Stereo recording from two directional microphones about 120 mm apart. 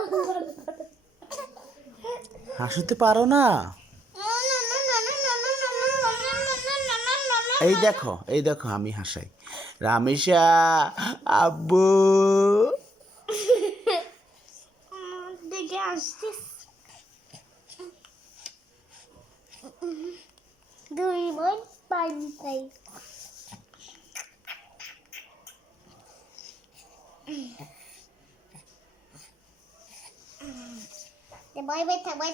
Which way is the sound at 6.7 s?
Centre (ahead or behind).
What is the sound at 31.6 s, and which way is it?
A child's voice, 15° right (ahead or behind).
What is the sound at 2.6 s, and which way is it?
Babbling, 25° right (ahead or behind).